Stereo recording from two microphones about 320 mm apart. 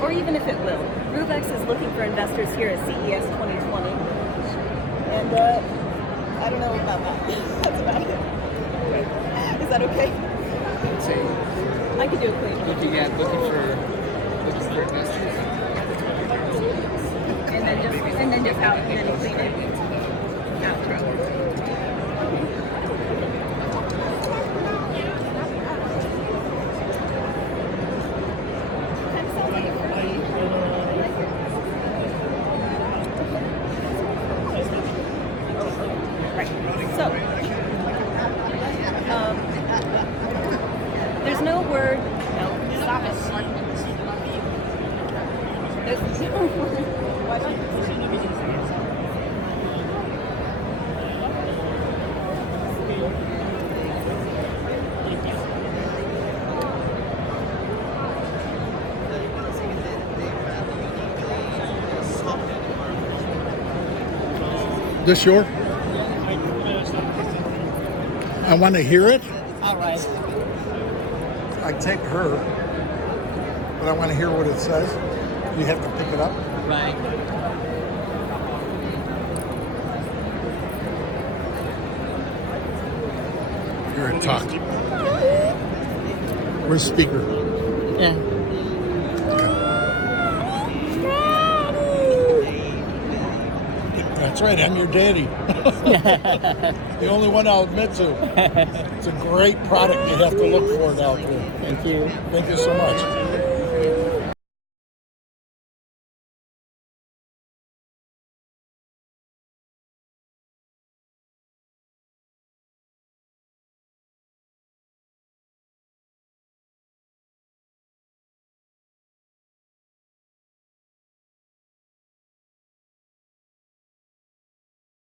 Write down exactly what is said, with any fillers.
or even if it will. Ruvex is looking for investors here at C E S twenty twenty, and uh, I don't know about that. That's about it. Is that okay? Let's see. I could do a quick. Looking at looking for looking for investors. And then just and then just out and then clean it. Outro. So, um, there's no word, no, stop it. There's no word. This your? I want to hear it. All right. I take her, but I want to hear what it says. You have to pick it up. Right. You're a talk. Where's the speaker? Yeah. That's right, I'm your daddy. The only one I'll admit to. It's a great product you have to look for it out there. Thank you. Thank you so much.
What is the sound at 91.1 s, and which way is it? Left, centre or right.
Vehicle, centre.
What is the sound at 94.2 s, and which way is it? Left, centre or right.
A man's voice, left.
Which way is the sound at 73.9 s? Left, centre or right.
Centre.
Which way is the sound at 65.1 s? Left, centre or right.
Left.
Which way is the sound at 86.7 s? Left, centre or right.
Centre.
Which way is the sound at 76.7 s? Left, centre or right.
Centre.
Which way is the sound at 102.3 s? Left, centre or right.
Centre.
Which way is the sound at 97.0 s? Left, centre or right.
Centre.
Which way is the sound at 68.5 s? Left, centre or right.
Left.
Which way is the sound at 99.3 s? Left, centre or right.
Centre.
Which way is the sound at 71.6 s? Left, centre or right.
Centre.